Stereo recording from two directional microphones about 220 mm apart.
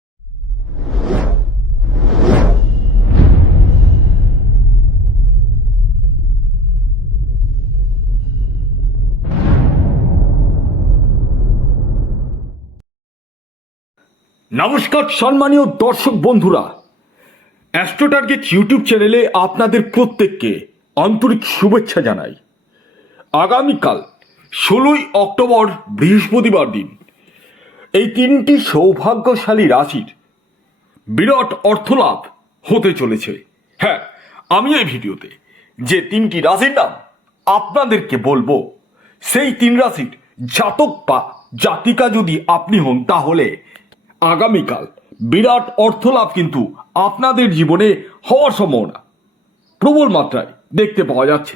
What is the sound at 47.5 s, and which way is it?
A man's voice, centre (ahead or behind).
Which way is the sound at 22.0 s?
15° left (ahead or behind).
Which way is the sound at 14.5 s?
Centre (ahead or behind).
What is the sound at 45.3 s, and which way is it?
A man's voice, centre (ahead or behind).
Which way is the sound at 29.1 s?
Centre (ahead or behind).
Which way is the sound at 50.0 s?
30° left (ahead or behind).